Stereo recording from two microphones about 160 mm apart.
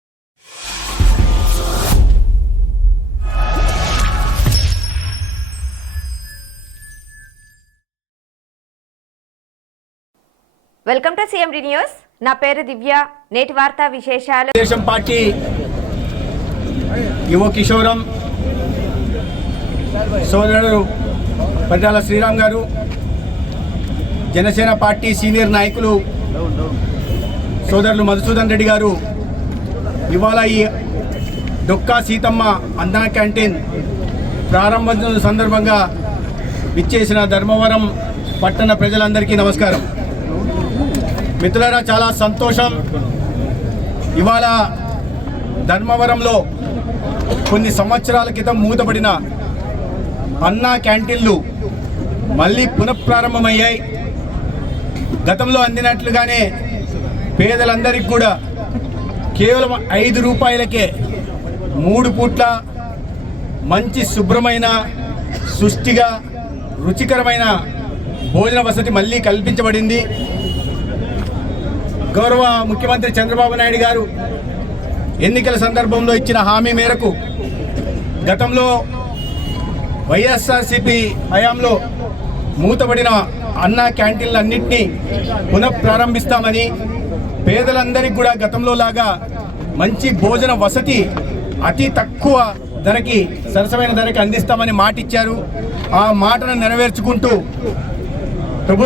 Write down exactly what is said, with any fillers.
Welcome to CMD news. నా పేరు దివ్య. నేటి వార్తా విశేషాలు. తెలుగుదేశం పార్టీ యువ కిషోరం సోదరుడు పరిటాల శ్రీరామ్ గారు, జనసేన పార్టీ సీనియర్ నాయకులు సోదరులు మధుసూదన్ రెడ్డి గారు ఇవాళ ఈ డొక్కా సీతమ్మ అన్నా క్యాంటీన్ ప్రారంభం సందర్భంగా విచ్చేసిన ధర్మవరం పట్టణ ప్రజలందరికీ నమస్కారం. మిత్రులారా, చాలా సంతోషం. ఇవాళ ధర్మవరంలో కొన్ని సంవత్సరాల క్రితం మూతపడిన అన్నా క్యాంటీన్లు మళ్ళీ పునఃప్రారంభమయ్యాయి. గతంలో అందినట్లుగానే పేదలందరికీ కూడా కేవలం ఐదు రూపాయలకే మూడు పూట్ల మంచి శుభ్రమైన సుష్టిగా రుచికరమైన భోజన వసతి మళ్ళీ కల్పించబడింది. గౌరవ ముఖ్యమంత్రి చంద్రబాబు నాయుడు గారు ఎన్నికల సందర్భంలో ఇచ్చిన హామీ మేరకు గతంలో వైఎస్ఆర్సీపీ హయాంలో మూతపడిన అన్నా క్యాంటీన్లన్నింటినీ పునఃప్రారంభిస్తామని, పేదలందరికీ కూడా గతంలో లాగా మంచి భోజన వసతి అతి తక్కువ ధరకి సరసమైన ధరకి అందిస్తామని మాట ఇచ్చారు. ఆ మాటను నెరవేర్చుకుంటూ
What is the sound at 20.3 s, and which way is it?
A man's voice, 5° left (ahead or behind).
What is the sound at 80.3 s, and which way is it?
A man's voice, 40° left (ahead or behind).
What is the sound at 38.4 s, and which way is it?
A man's voice, centre (ahead or behind).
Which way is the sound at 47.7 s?
10° left (ahead or behind).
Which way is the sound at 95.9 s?
5° left (ahead or behind).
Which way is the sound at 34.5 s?
5° left (ahead or behind).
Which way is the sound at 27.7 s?
5° left (ahead or behind).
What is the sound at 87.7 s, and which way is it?
Speech, 10° left (ahead or behind).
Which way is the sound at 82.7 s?
10° left (ahead or behind).